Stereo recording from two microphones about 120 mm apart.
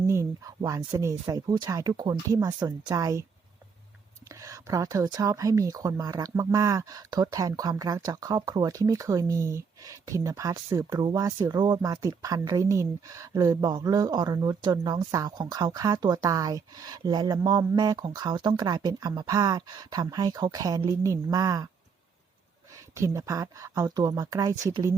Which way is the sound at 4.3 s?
25° right (ahead or behind).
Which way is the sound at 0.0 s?
25° right (ahead or behind).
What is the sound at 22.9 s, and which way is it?
Speech, 25° right (ahead or behind).